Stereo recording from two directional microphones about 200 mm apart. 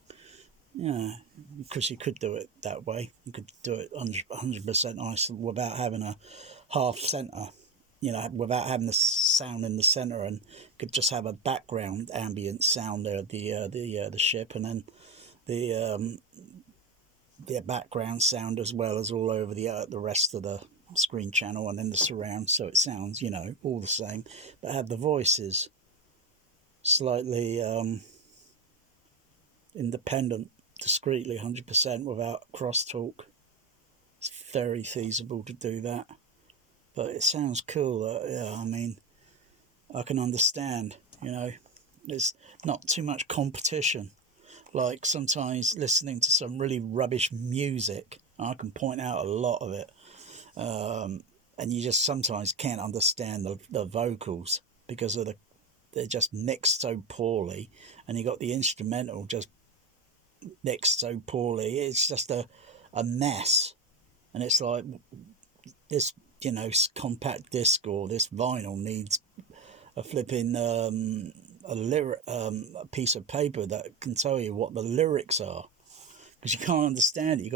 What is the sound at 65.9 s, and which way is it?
Speech, 35° right (ahead or behind).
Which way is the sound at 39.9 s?
35° right (ahead or behind).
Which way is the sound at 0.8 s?
35° right (ahead or behind).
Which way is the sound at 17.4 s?
35° right (ahead or behind).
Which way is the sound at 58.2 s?
35° right (ahead or behind).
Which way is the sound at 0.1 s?
35° right (ahead or behind).